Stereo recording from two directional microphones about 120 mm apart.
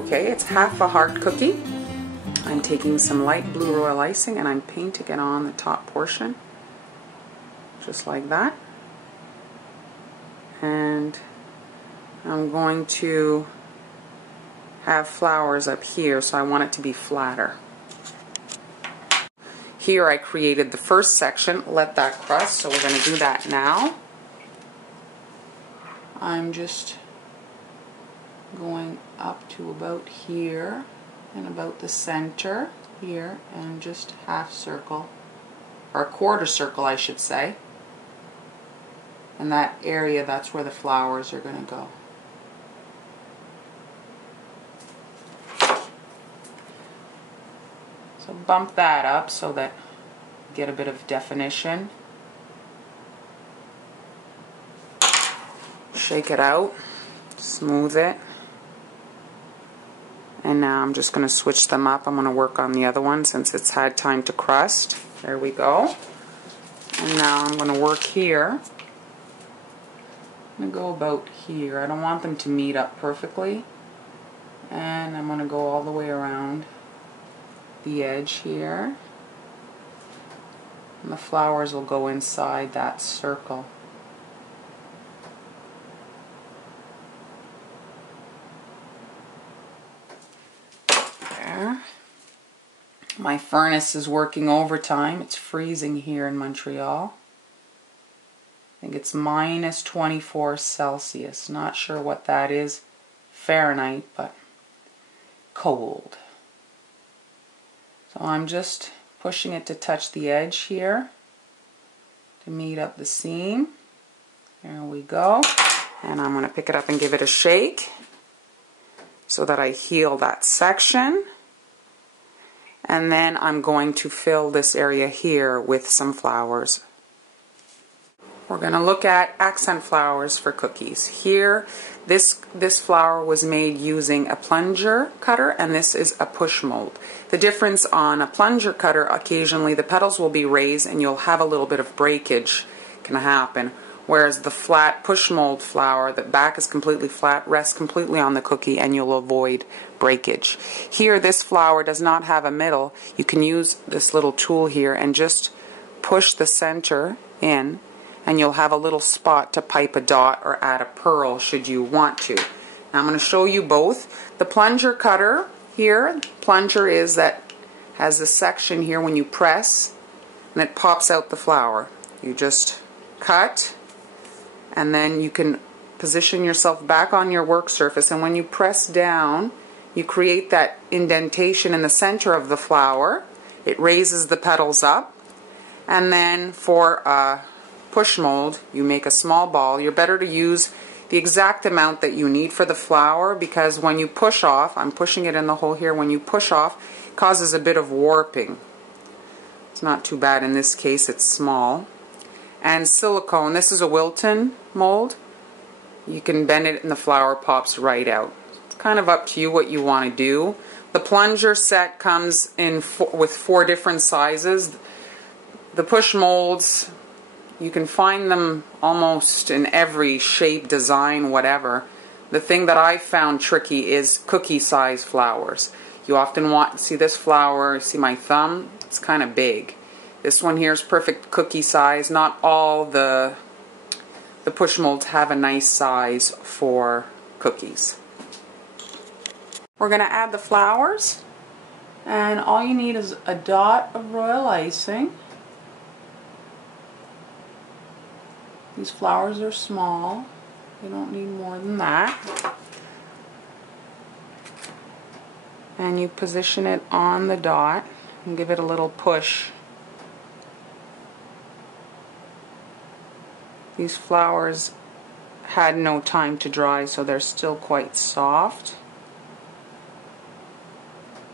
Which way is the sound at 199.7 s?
20° right (ahead or behind).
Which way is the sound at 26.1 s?
15° right (ahead or behind).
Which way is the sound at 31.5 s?
10° right (ahead or behind).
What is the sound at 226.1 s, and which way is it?
Speech, 15° right (ahead or behind).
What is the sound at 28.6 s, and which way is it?
Speech, 15° right (ahead or behind).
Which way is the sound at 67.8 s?
20° right (ahead or behind).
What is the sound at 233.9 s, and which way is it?
Tick, 20° right (ahead or behind).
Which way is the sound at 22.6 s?
10° right (ahead or behind).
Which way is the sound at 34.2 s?
15° right (ahead or behind).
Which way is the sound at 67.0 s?
15° right (ahead or behind).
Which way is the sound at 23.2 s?
20° right (ahead or behind).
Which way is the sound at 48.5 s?
15° right (ahead or behind).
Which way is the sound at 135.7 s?
20° right (ahead or behind).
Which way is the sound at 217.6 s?
15° right (ahead or behind).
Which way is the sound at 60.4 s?
25° right (ahead or behind).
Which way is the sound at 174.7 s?
20° right (ahead or behind).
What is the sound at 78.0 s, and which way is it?
Speech, 15° right (ahead or behind).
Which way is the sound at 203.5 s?
20° right (ahead or behind).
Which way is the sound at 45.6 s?
5° right (ahead or behind).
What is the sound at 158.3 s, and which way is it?
Speech, 20° right (ahead or behind).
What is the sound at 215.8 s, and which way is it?
Speech, 15° right (ahead or behind).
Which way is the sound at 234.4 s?
20° right (ahead or behind).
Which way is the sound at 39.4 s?
15° right (ahead or behind).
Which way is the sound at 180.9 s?
20° right (ahead or behind).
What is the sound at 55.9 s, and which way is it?
Speech, 20° right (ahead or behind).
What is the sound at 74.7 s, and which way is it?
Speech, 15° right (ahead or behind).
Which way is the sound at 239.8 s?
25° right (ahead or behind).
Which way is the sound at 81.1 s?
20° right (ahead or behind).